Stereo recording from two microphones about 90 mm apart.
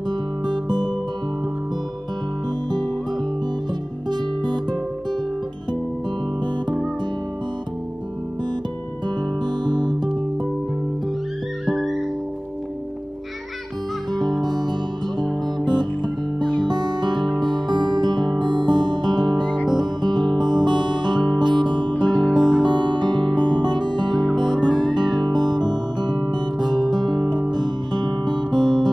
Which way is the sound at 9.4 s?
55° right (ahead or behind).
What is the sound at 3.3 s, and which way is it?
Music, 55° right (ahead or behind).